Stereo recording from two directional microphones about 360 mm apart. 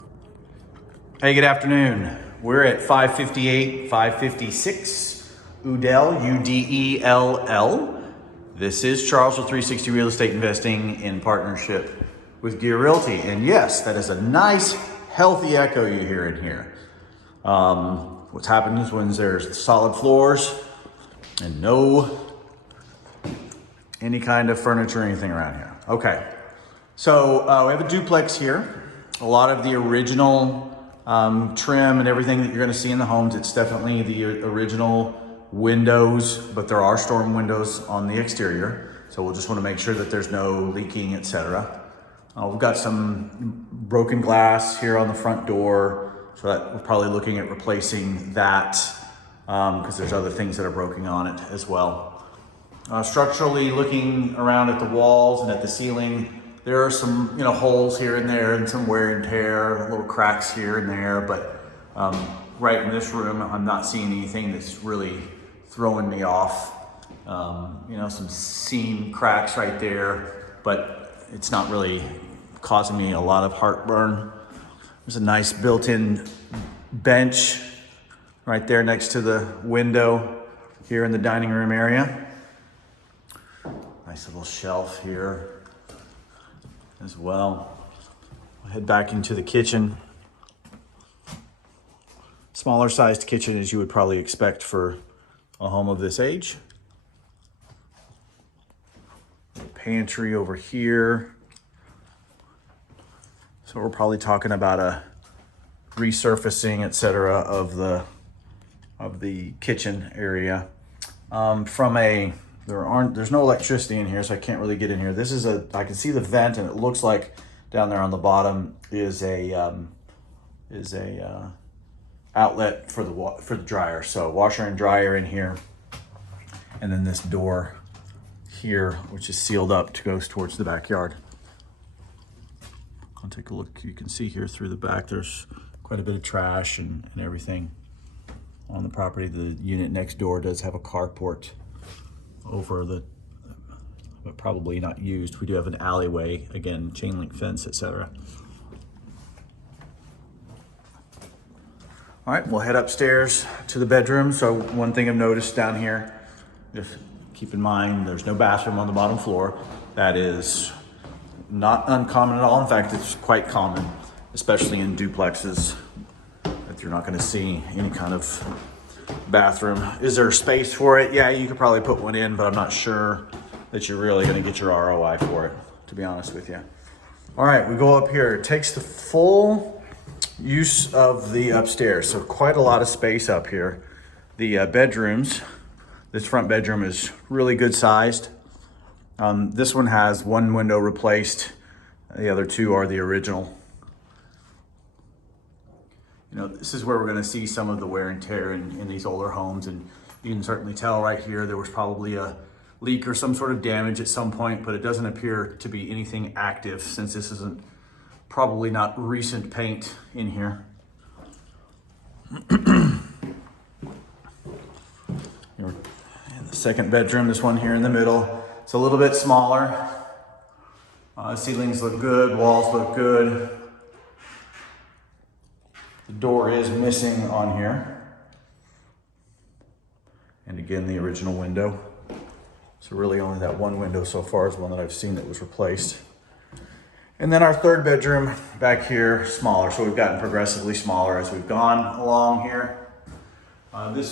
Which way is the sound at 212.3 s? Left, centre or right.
Centre.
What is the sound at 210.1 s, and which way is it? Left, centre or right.
Speech, centre.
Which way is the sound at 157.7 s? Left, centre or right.
Centre.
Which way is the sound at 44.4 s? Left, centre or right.
Centre.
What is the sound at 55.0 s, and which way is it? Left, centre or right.
Speech, left.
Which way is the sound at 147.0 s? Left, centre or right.
Left.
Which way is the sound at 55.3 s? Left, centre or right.
Centre.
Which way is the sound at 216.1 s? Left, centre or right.
Centre.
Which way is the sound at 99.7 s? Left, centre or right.
Centre.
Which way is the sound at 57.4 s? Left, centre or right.
Centre.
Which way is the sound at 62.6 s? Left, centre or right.
Centre.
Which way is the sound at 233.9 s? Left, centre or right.
Centre.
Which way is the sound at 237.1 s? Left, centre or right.
Centre.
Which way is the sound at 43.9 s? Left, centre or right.
Centre.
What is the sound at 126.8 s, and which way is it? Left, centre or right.
Speech, centre.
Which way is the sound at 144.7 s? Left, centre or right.
Centre.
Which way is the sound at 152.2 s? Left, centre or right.
Centre.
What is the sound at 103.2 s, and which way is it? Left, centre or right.
Speech, centre.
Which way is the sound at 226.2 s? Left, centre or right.
Centre.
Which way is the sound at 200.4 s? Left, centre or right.
Centre.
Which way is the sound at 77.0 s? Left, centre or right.
Centre.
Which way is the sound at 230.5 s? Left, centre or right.
Centre.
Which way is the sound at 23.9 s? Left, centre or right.
Centre.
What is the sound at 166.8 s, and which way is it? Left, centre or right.
Speech, centre.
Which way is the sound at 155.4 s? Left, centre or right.
Centre.